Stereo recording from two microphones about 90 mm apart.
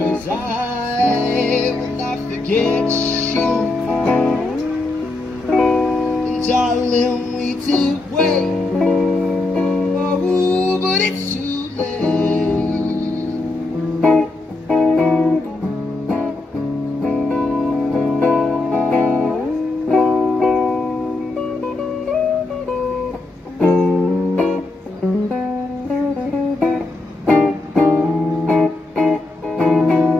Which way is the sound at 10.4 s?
15° left (ahead or behind).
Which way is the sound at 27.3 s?
10° left (ahead or behind).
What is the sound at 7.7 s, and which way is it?
Music, 10° left (ahead or behind).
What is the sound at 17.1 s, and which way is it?
Music, 10° left (ahead or behind).